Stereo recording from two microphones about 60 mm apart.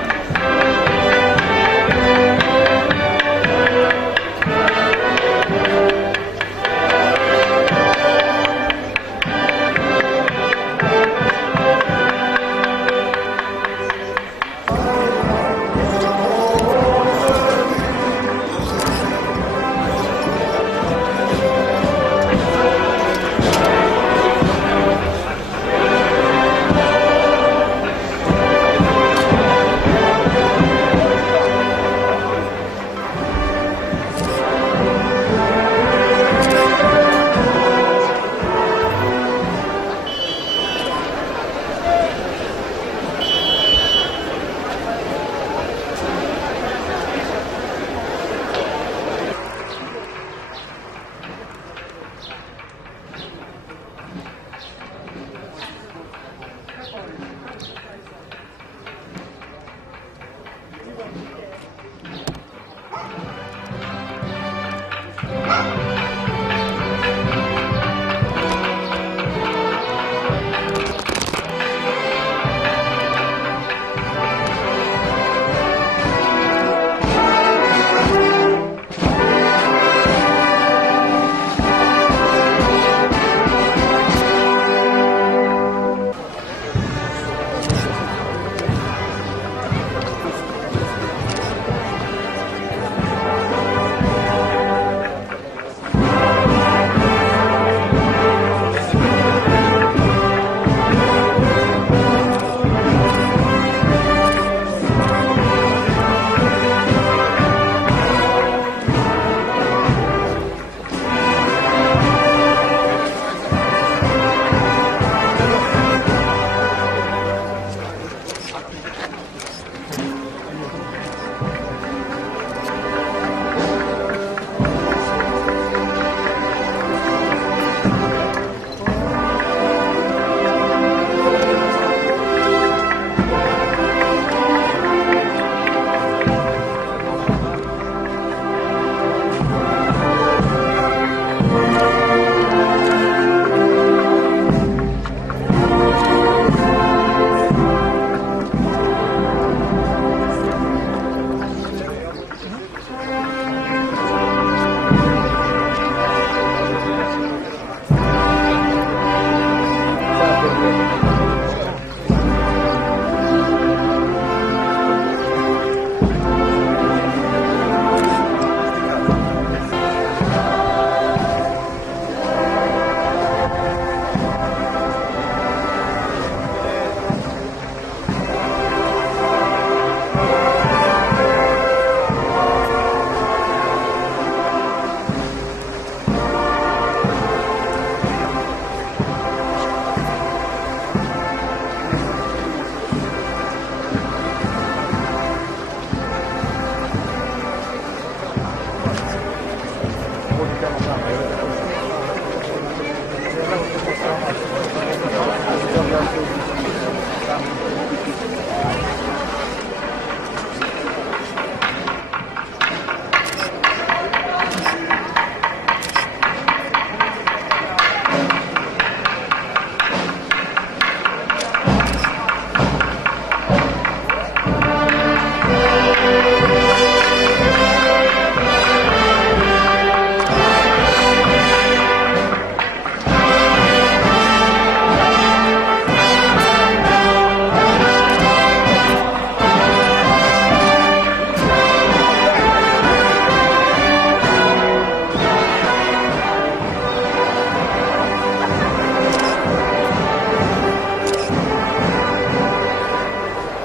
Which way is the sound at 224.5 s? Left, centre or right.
Right.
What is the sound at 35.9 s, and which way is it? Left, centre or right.
Music, right.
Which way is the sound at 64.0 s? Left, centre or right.
Centre.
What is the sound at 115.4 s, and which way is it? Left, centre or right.
Music, left.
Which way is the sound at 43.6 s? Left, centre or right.
Centre.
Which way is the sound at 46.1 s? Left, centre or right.
Centre.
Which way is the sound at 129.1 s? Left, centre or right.
Right.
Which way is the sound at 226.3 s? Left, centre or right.
Centre.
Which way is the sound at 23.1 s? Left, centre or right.
Centre.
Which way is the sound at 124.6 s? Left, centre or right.
Right.